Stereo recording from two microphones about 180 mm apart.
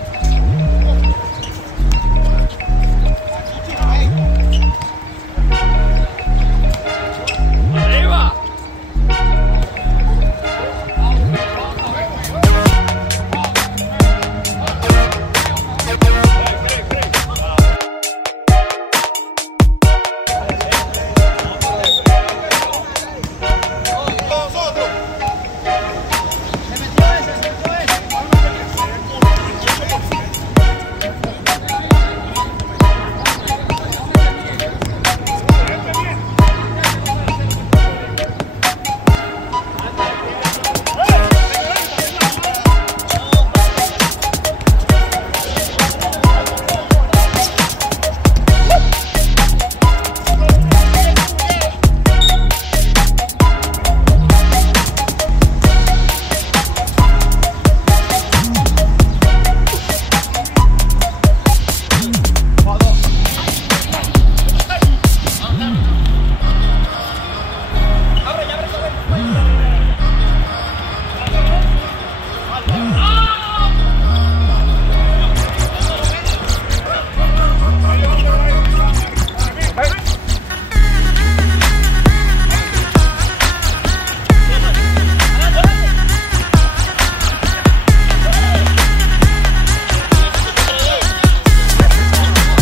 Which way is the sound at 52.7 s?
Centre (ahead or behind).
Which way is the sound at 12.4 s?
Centre (ahead or behind).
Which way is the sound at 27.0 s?
Centre (ahead or behind).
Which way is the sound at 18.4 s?
Centre (ahead or behind).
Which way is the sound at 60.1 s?
Centre (ahead or behind).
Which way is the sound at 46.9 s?
Centre (ahead or behind).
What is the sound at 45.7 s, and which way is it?
Music, centre (ahead or behind).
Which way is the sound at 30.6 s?
Centre (ahead or behind).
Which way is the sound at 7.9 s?
25° right (ahead or behind).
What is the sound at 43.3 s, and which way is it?
Music, centre (ahead or behind).